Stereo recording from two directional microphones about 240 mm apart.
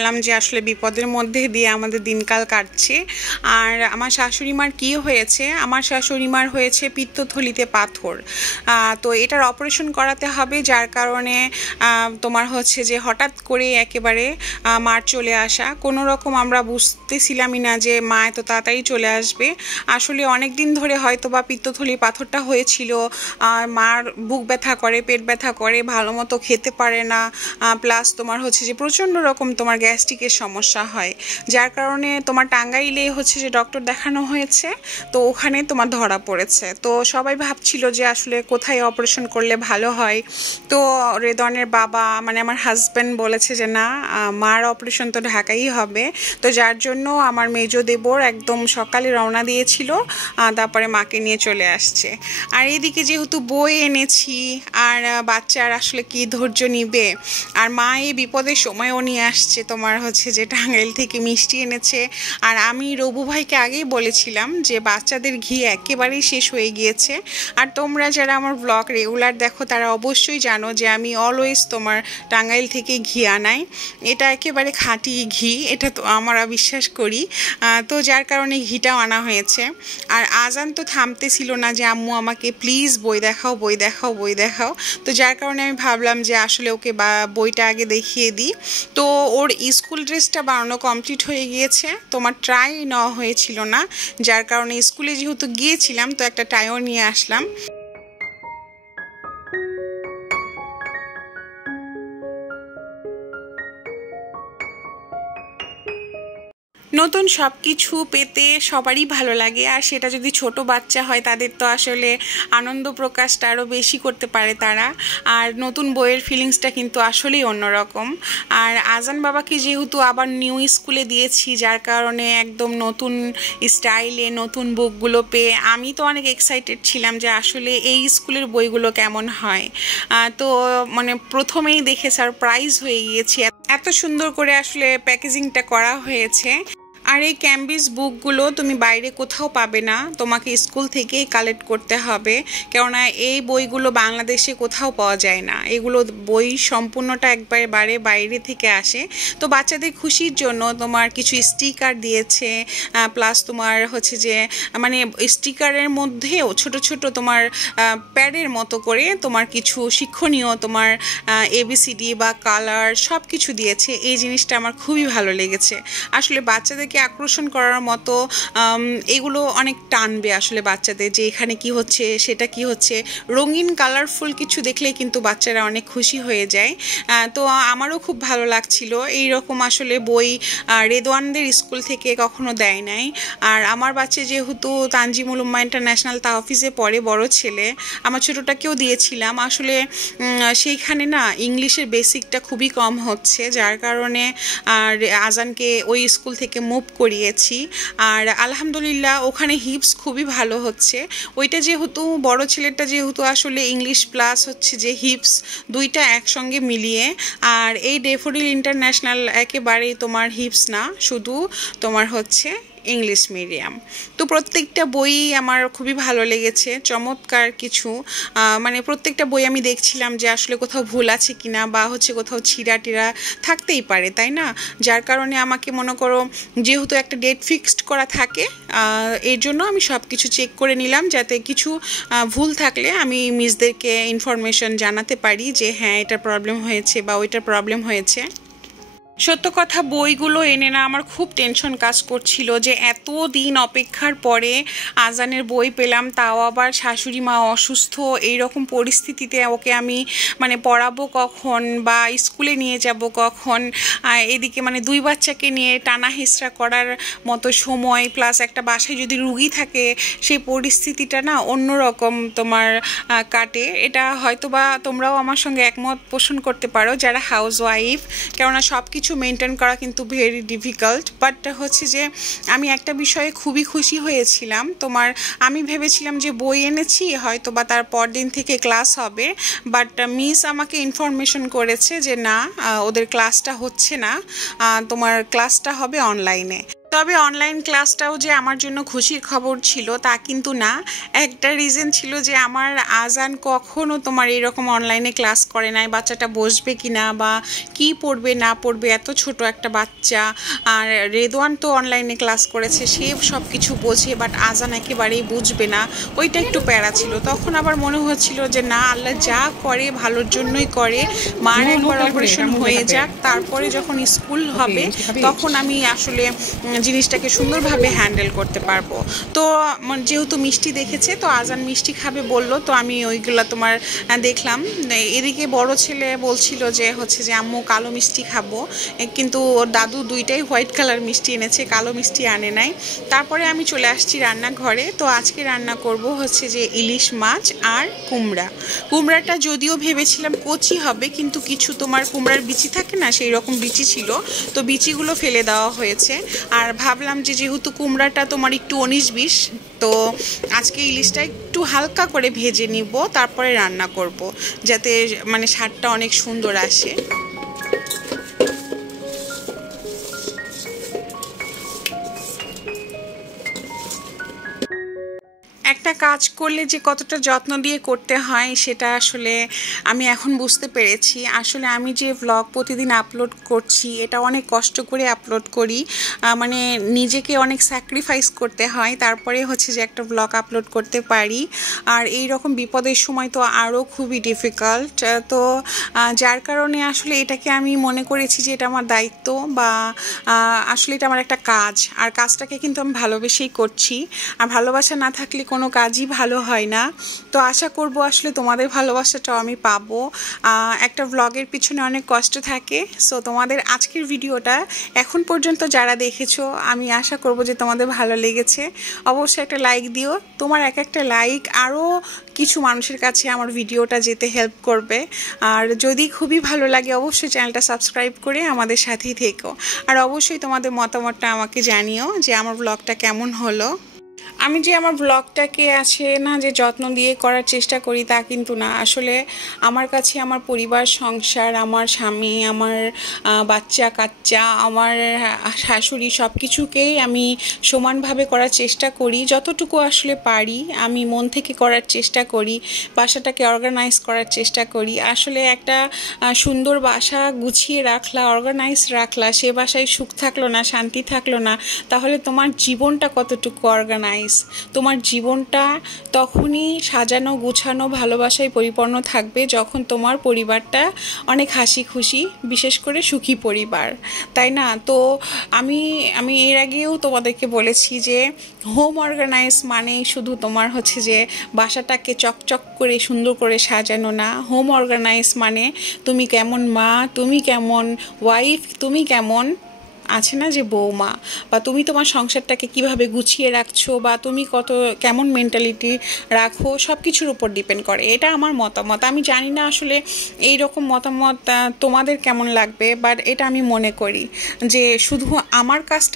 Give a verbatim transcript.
যে আসলে বিপদের মধ্যে দিয়ে আমাদের দিনকাল কাটছে। আর আমার শাশুড়িমার কি হয়েছে, আমার শাশুড়িমার হয়েছে পিত্তথলিতে পাথর। তো এটার অপারেশন করাতে হবে, যার কারণে তোমার হচ্ছে যে হঠাৎ করে একেবারে মার চলে আসা। কোনো রকম আমরা বুঝতেছিলামই না যে মা এত তাড়াতাড়ি চলে আসবে। আসলে অনেক দিন ধরে হয়তো বা পিত্তথলির পাথরটা হয়েছিল, মার বুক ব্যথা করে, পেট ব্যথা করে, ভালো মতো খেতে পারে না, প্লাস তোমার হচ্ছে যে প্রচণ্ড রকম তোমার গ্যাস্ট্রিকের সমস্যা হয়, যার কারণে তোমার টাঙ্গাইলে হচ্ছে যে ডক্টর দেখানো হয়েছে। তো ওখানে তোমার ধরা পড়েছে। তো সবাই ভাবছিল যে আসলে কোথায় অপারেশন করলে ভালো হয়। তো রেদনের বাবা মানে আমার হাজব্যান্ড বলেছে যে না, মার অপারেশন তো ঢাকাই হবে। তো যার জন্য আমার মেজো দেবর একদম সকালে রওনা দিয়েছিল, তারপরে মাকে নিয়ে চলে আসছে। আর এদিকে যেহেতু বই এনেছি আর বাচ্চার আসলে কি ধৈর্য নিবে, আর মা এই বিপদের সময়ও নিয়ে আসছে তোমার হচ্ছে যে টাঙ্গাইল থেকে মিষ্টি এনেছে। আর আমি রবু ভাইকে আগেই বলেছিলাম যে বাচ্চাদের ঘি একেবারেই শেষ হয়ে গিয়েছে। আর তোমরা যারা আমার ব্লগ রেগুলার দেখো তারা অবশ্যই জানো যে আমি অলওয়েজ তোমার টাঙ্গাইল থেকে ঘি আনাই, এটা একেবারে খাঁটি ঘি, এটা তো আমরা বিশ্বাস করি। তো যার কারণে ঘিটাও আনা হয়েছে। আর আজান তো থামতেছিল না যে আম্মু আমাকে প্লিজ বই দেখাও, বই দেখাও, বই দেখাও। তো যার কারণে আমি ভাবলাম যে আসলে ওকে বা বইটা আগে দেখিয়ে দিই। তো ওর স্কুল ড্রেসটা বানানো কমপ্লিট হয়ে গিয়েছে, তোমার ট্রাই নেওয়া হয়েছিল না, যার কারণে স্কুলে যেহেতু গিয়েছিলাম তো একটা টাইও নিয়ে আসলাম। নতুন সব কিছু পেতে সবারই ভালো লাগে, আর সেটা যদি ছোট বাচ্চা হয় তাদের তো আসলে আনন্দ প্রকাশটা আরও বেশি করতে পারে তারা। আর নতুন বইয়ের ফিলিংসটা কিন্তু আসলেই অন্যরকম। আর আজান বাবাকে যেহেতু আবার নিউ স্কুলে দিয়েছি, যার কারণে একদম নতুন স্টাইলে নতুন বুকগুলো পেয়ে আমি তো অনেক এক্সাইটেড ছিলাম যে আসলে এই স্কুলের বইগুলো কেমন হয়। তো মানে প্রথমেই দেখে সারপ্রাইজ হয়ে গিয়েছি, এত সুন্দর করে আসলে প্যাকেজিংটা করা হয়েছে। আর এই ক্যাম্বিস বুকগুলো তুমি বাইরে কোথাও পাবে না, তোমাকে স্কুল থেকেই কালেক্ট করতে হবে, কেননা এই বইগুলো বাংলাদেশে কোথাও পাওয়া যায় না। এগুলো বই সম্পূর্ণটা একবারে বাইরে থেকে আসে। তো বাচ্চাদের খুশির জন্য তোমার কিছু স্টিকার দিয়েছে, প্লাস তোমার হচ্ছে যে মানে স্টিকারের মধ্যেও ছোট ছোট তোমার প্যাডের মতো করে তোমার কিছু শিক্ষণীয় তোমার এবিসিডি বা কালার সব কিছু দিয়েছে। এই জিনিসটা আমার খুবই ভালো লেগেছে। আসলে বাচ্চাদের আকর্ষণ করার মতো এগুলো অনেক টানবে আসলে বাচ্চাদের, যে এখানে কি হচ্ছে সেটা কি হচ্ছে, রঙিন কালারফুল কিছু দেখলেই কিন্তু বাচ্চারা অনেক খুশি হয়ে যায়। তো আমারও খুব ভালো লাগছিল। এই রকম আসলে বই রেদওয়ানদের স্কুল থেকে কখনো দেয় নাই। আর আমার বাচ্চা যেহেতু তানজিমুল উম্মা ইন্টারন্যাশনাল তাহফিজে পড়ে, বড় ছেলে, আমার ছোটোটাকেও দিয়েছিলাম। আসলে সেইখানে না ইংলিশের বেসিকটা খুবই কম হচ্ছে, যার কারণে আজানকে ওই স্কুল থেকে মুভ করিয়েছি। আর আলহামদুলিল্লাহ ওখানে হিপস খুবই ভালো হচ্ছে। ওইটা যেহেতু বড় ছেলেটা যেহেতু আসলে ইংলিশ প্লাস হচ্ছে যে হিপস দুইটা একসঙ্গে মিলিয়ে, আর এই ডেফোডিল ইন্টারন্যাশনাল একেবারেই তোমার হিপস না, শুধু তোমার হচ্ছে ইংলিশ মিডিয়াম। তো প্রত্যেকটা বই আমার খুবই ভালো লেগেছে, চমৎকার কিছু মানে প্রত্যেকটা বই আমি দেখছিলাম যে আসলে কোথাও ভুল আছে কিনা, বা হচ্ছে কোথাও ছিঁড়া টিরা থাকতেই পারে, তাই না? যার কারণে আমাকে মনে করো যেহেতু একটা ডেট ফিক্সড করা থাকে, এর জন্য আমি সব কিছু চেক করে নিলাম, যাতে কিছু ভুল থাকলে আমি মিসদেরকে ইনফরমেশন জানাতে পারি যে হ্যাঁ এটা প্রবলেম হয়েছে বা ওইটার প্রবলেম হয়েছে। সত্য কথা বইগুলো এনে না আমার খুব টেনশন কাজ করছিল যে এত দিন অপেক্ষার পরে আজানের বই পেলাম, তাও আবার শাশুড়ি মা অসুস্থ, এই রকম পরিস্থিতিতে ওকে আমি মানে পড়াবো কখন বা স্কুলে নিয়ে যাব কখন। এদিকে মানে দুই বাচ্চাকে নিয়ে টানা হেঁচড়া করার মতো সময় প্লাস একটা বাসায় যদি রুগী থাকে সেই পরিস্থিতিটা না অন্যরকম তোমার কাটে। এটা হয়তো বা তোমরাও আমার সঙ্গে একমত পোষণ করতে পারো যারা হাউস ওয়াইফ, কেননা সব কিছু মেনটেন করা কিন্তু ভেরি ডিফিকাল্ট। বাট হচ্ছে যে আমি একটা বিষয়ে খুবই খুশি হয়েছিলাম, তোমার আমি ভেবেছিলাম যে বই এনেছি হয়তো বা তার পরদিন থেকে ক্লাস হবে, বাট মিস আমাকে ইনফরমেশন করেছে যে না ওদের ক্লাসটা হচ্ছে না, তোমার ক্লাসটা হবে অনলাইনে। তবে অনলাইন ক্লাসটাও যে আমার জন্য খুশির খবর ছিল তা কিন্তু না। একটা রিজন ছিল যে আমার আজান কখনও তোমার এরকম অনলাইনে ক্লাস করে নাই, বাচ্চাটা বসবে কি না বা কি পড়বে না পড়বে, এত ছোট একটা বাচ্চা। আর রেদওয়ান তো অনলাইনে ক্লাস করেছে, সে সব কিছু বোঝে, বাট আজান একেবারেই বুঝবে না, ওইটা একটু প্যারা ছিল। তখন আবার মনে হচ্ছিল যে না আল্লাহ যা করে ভালোর জন্যই করে, মার একবার অপারেশন হয়ে যাক, তারপরে যখন স্কুল হবে তখন আমি আসলে জিনিসটাকে সুন্দরভাবে হ্যান্ডেল করতে পারবো। তো যেহেতু মিষ্টি দেখেছে তো আজান মিষ্টি খাবে বললো, তো আমি ওইগুলো তোমার দেখলাম। এদিকে বড় ছেলে বলছিল যে হচ্ছে যে আম্মু কালো মিষ্টি খাবো, কিন্তু ওর দাদু দুইটাই হোয়াইট কালার মিষ্টি এনেছে, কালো মিষ্টি আনে নাই। তারপরে আমি চলে আসছি রান্নাঘরে। তো আজকে রান্না করব হচ্ছে যে ইলিশ মাছ আর কুমড়া। কুমড়াটা যদিও ভেবেছিলাম কচি হবে, কিন্তু কিছু তোমার কুমড়ার বিচি থাকে না সেই রকম বিচি ছিল, তো বিচিগুলো ফেলে দেওয়া হয়েছে। আর ভাবলাম যে যেহেতু কুমড়াটা তোমার একটু উনিশ বিশ, তো আজকে ইলিশটা একটু হালকা করে ভেজে নিব, তারপরে রান্না করব যাতে মানে স্বাদটা অনেক সুন্দর আসে। একটা কাজ করলে যে কতটা যত্ন দিয়ে করতে হয় সেটা আসলে আমি এখন বুঝতে পেরেছি। আসলে আমি যে ভ্লগ প্রতিদিন আপলোড করছি এটা অনেক কষ্ট করে আপলোড করি, মানে নিজেকে অনেক স্যাক্রিফাইস করতে হয়, তারপরে হচ্ছে যে একটা ভ্লগ আপলোড করতে পারি। আর এই রকম বিপদের সময় তো আরও খুবই ডিফিকাল্ট, তো যার কারণে আসলে এটাকে আমি মনে করেছি যে এটা আমার দায়িত্ব বা আসলে এটা আমার একটা কাজ, আর কাজটাকে কিন্তু আমি ভালোবেসেই করছি। আর ভালোবাসা না থাকলে কোনো কাজই ভালো হয় না। তো আশা করব আসলে তোমাদের ভালোবাসাটাও আমি পাবো। একটা ভ্লগের পিছনে অনেক কষ্ট থাকে, সো তোমাদের আজকের ভিডিওটা এখন পর্যন্ত যারা দেখেছো আমি আশা করব যে তোমাদের ভালো লেগেছে। অবশ্যই একটা লাইক দিও, তোমার এক একটা লাইক আরও কিছু মানুষের কাছে আমার ভিডিওটা যেতে হেল্প করবে। আর যদি খুবই ভালো লাগে অবশ্যই চ্যানেলটা সাবস্ক্রাইব করে আমাদের সাথেই থেকো। আর অবশ্যই তোমাদের মতামতটা আমাকে জানিও যে আমার ভ্লগটা কেমন হলো। আমি যে আমার ব্লগটাকে আছে না যে যত্ন দিয়ে করার চেষ্টা করি তা কিন্তু না, আসলে আমার কাছে আমার পরিবার সংসার, আমার স্বামী, আমার বাচ্চা কাচ্চা, আমার শাশুড়ি সব কিছুকেই আমি সমানভাবে করার চেষ্টা করি, যতটুকু আসলে পারি আমি মন থেকে করার চেষ্টা করি, বাসাটাকে অর্গানাইজ করার চেষ্টা করি। আসলে একটা সুন্দর বাসা গুছিয়ে রাখলা, অর্গানাইজ রাখলা, সে বাসায় সুখ থাকলো না, শান্তি থাকলো না, তাহলে তোমার জীবনটা কতটুকু অর্গানাইজ, তোমার জীবনটা তখনই সাজানো গুছানো ভালোবাসায় পরিপূর্ণ থাকবে যখন তোমার পরিবারটা অনেক হাসি খুশি, বিশেষ করে সুখী পরিবার, তাই না? তো আমি আমি এর আগেও তোমাদেরকে বলেছি যে হোম অর্গানাইজ মানে শুধু তোমার হচ্ছে যে বাসাটাকে চকচক করে সুন্দর করে সাজানো না। হোম অর্গানাইজ মানে তুমি কেমন মা, তুমি কেমন ওয়াইফ, তুমি কেমন আছে না যে বৌমা, বা তুমি তোমার সংসারটাকে কিভাবে গুছিয়ে রাখছো, বা তুমি কত কেমন মেন্টালিটি রাখো, সব কিছুর উপর ডিপেন্ড করে। এটা আমার মতামত। আমি জানি না আসলে এই রকম মতামত তোমাদের কেমন লাগবে, বাট এটা আমি মনে করি যে শুধু আমার কাজটা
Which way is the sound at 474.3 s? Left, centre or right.
Left.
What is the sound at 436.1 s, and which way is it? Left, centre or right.
Speech, left.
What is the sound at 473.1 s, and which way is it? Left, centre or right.
Speech, left.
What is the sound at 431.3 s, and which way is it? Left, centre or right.
Speech, left.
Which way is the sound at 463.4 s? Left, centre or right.
Centre.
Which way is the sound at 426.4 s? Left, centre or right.
Left.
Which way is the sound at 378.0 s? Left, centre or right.
Centre.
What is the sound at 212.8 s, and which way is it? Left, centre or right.
A woman's voice, centre.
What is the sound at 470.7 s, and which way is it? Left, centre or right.
A woman's voice, left.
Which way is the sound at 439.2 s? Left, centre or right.
Left.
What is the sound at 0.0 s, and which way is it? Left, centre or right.
A woman's voice, centre.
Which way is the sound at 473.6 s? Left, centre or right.
Left.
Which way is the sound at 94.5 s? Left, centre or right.
Centre.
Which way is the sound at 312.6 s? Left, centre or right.
Centre.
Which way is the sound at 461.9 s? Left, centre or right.
Left.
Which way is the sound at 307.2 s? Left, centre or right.
Centre.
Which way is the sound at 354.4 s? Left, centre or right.
Centre.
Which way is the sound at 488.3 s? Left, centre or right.
Left.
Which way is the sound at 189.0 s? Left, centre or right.
Centre.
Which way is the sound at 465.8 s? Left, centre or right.
Left.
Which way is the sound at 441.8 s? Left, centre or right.
Left.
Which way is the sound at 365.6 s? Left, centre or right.
Centre.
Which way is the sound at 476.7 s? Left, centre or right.
Left.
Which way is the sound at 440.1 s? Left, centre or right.
Left.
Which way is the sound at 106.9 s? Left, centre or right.
Centre.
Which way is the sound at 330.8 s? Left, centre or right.
Centre.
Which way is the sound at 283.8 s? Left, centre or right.
Centre.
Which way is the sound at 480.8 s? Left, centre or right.
Centre.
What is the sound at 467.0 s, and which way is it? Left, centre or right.
Speech, centre.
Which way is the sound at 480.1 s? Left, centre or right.
Left.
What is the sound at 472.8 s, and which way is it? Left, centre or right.
A woman's voice, left.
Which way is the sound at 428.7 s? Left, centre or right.
Left.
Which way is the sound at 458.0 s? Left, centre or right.
Left.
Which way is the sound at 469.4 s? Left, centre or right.
Centre.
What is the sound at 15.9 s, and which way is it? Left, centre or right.
A woman's voice, centre.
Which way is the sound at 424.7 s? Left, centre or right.
Centre.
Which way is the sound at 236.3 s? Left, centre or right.
Centre.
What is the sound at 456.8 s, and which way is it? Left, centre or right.
A woman's voice, left.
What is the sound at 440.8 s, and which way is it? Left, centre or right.
Speech, left.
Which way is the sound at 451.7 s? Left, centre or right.
Left.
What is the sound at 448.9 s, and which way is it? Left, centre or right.
Speech, centre.